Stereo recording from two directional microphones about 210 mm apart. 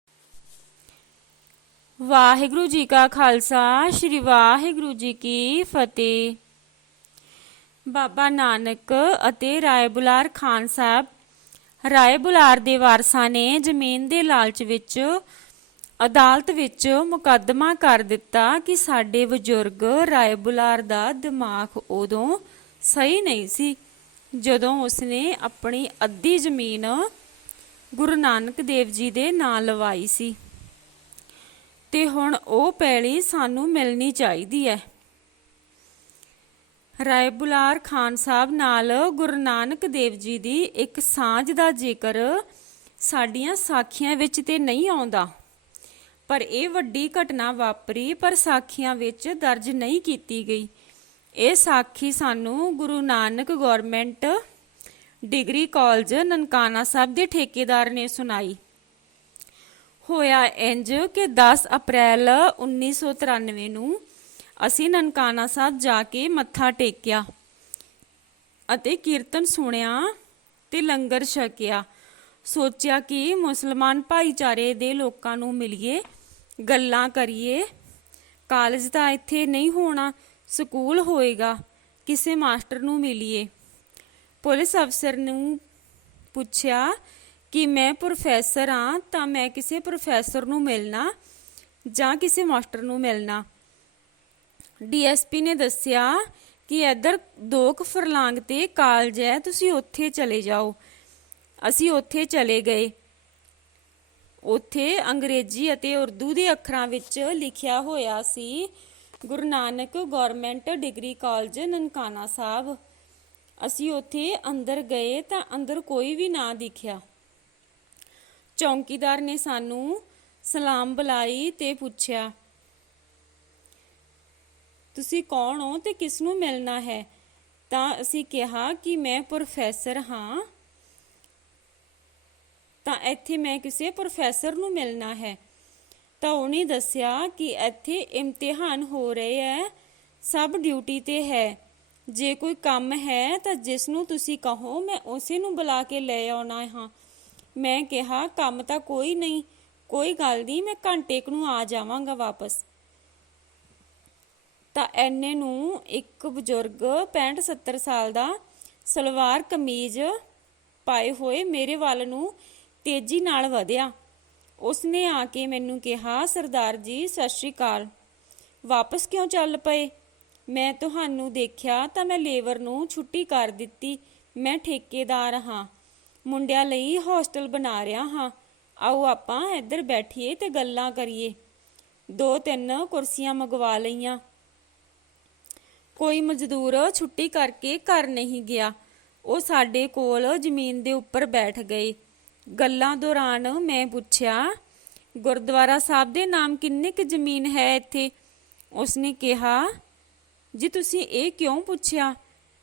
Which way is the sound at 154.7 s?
35° right (ahead or behind).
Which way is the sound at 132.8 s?
40° right (ahead or behind).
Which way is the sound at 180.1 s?
35° right (ahead or behind).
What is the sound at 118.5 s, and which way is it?
A woman's voice, 45° right (ahead or behind).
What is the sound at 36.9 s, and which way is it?
A woman's voice, 50° right (ahead or behind).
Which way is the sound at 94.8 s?
50° right (ahead or behind).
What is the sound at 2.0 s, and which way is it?
A woman's voice, 55° right (ahead or behind).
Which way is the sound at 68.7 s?
55° right (ahead or behind).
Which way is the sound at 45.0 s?
55° right (ahead or behind).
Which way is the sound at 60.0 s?
55° right (ahead or behind).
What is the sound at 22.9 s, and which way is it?
A woman's voice, 50° right (ahead or behind).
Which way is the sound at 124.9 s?
35° right (ahead or behind).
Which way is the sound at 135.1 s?
35° right (ahead or behind).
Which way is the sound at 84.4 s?
55° right (ahead or behind).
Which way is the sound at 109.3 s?
40° right (ahead or behind).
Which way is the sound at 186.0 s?
40° right (ahead or behind).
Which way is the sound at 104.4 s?
55° right (ahead or behind).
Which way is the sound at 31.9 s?
55° right (ahead or behind).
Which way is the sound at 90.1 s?
55° right (ahead or behind).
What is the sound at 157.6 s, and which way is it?
A woman's voice, 35° right (ahead or behind).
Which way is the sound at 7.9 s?
55° right (ahead or behind).